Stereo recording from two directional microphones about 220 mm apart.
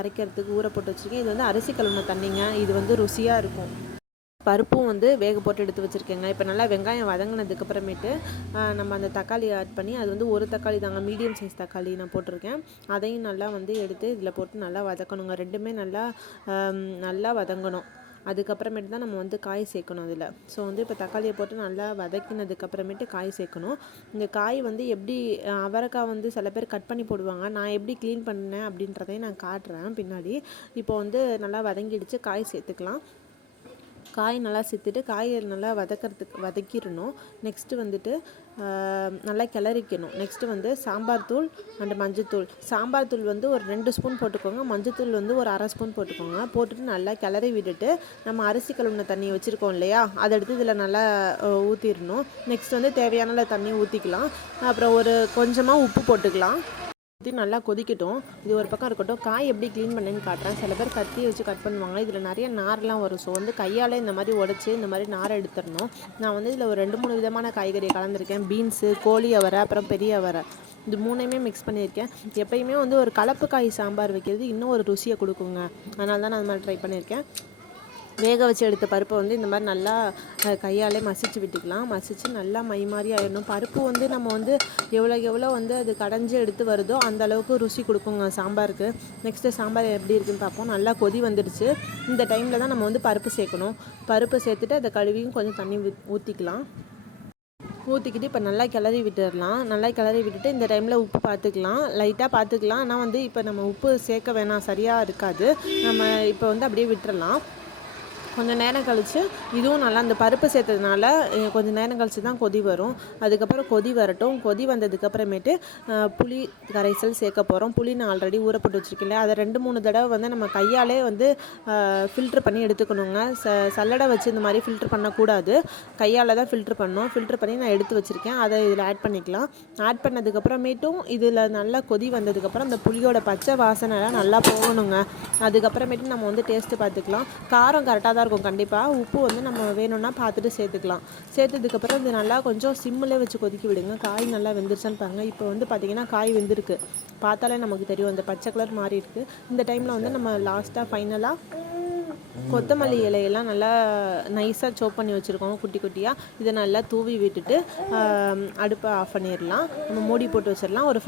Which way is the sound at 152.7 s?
40° left (ahead or behind).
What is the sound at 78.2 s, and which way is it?
Speech, 40° left (ahead or behind).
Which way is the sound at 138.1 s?
40° left (ahead or behind).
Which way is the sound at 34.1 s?
40° left (ahead or behind).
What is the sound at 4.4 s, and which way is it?
Speech, 40° left (ahead or behind).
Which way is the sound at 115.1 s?
40° left (ahead or behind).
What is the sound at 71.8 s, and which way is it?
Speech, 40° left (ahead or behind).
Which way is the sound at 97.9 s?
40° left (ahead or behind).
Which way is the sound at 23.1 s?
35° left (ahead or behind).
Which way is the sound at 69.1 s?
45° left (ahead or behind).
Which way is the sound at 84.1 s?
35° left (ahead or behind).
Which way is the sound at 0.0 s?
35° left (ahead or behind).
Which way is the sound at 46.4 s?
35° left (ahead or behind).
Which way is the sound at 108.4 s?
40° left (ahead or behind).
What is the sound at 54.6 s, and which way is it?
Speech, 35° left (ahead or behind).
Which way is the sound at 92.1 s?
35° left (ahead or behind).